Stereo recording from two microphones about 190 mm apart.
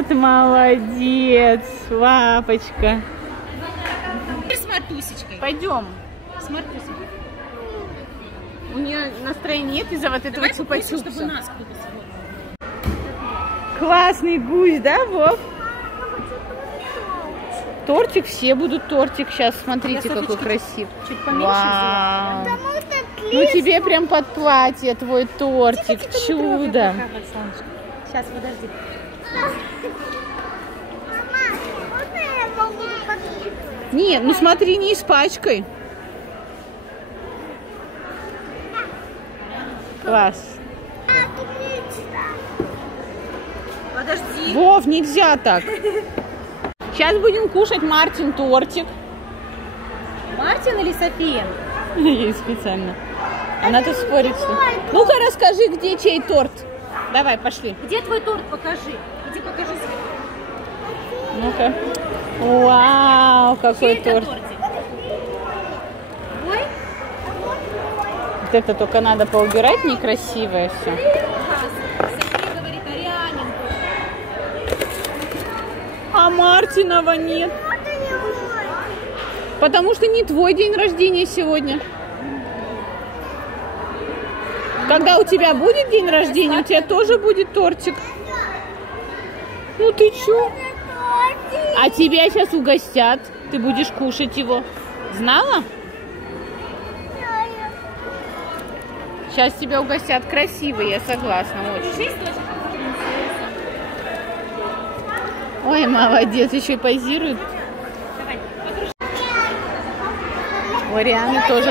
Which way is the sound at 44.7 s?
40° right (ahead or behind).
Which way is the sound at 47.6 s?
25° right (ahead or behind).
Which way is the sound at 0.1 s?
70° right (ahead or behind).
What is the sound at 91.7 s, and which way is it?
A woman's voice, 40° right (ahead or behind).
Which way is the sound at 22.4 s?
40° right (ahead or behind).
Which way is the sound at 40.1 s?
40° right (ahead or behind).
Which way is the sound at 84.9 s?
40° right (ahead or behind).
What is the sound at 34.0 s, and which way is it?
A woman's voice, 45° right (ahead or behind).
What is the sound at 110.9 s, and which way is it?
A woman's voice, 15° right (ahead or behind).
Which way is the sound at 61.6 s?
35° right (ahead or behind).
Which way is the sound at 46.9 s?
Centre (ahead or behind).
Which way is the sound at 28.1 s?
65° right (ahead or behind).